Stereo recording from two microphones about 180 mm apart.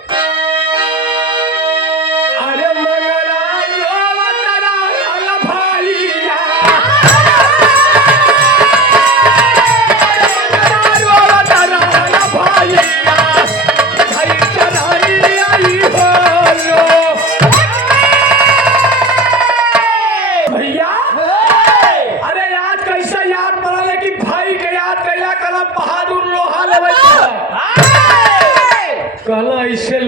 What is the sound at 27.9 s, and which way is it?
Music, centre (ahead or behind).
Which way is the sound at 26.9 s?
25° right (ahead or behind).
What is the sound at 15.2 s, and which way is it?
Music, 5° right (ahead or behind).